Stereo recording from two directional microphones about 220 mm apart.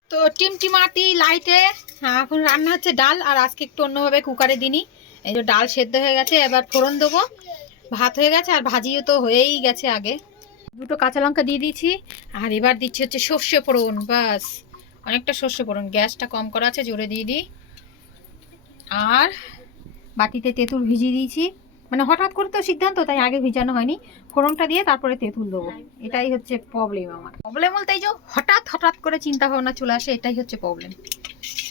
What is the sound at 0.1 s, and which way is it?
A child's voice, 15° left (ahead or behind).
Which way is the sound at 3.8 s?
35° left (ahead or behind).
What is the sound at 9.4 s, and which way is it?
A child's voice, 15° left (ahead or behind).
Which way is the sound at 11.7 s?
20° left (ahead or behind).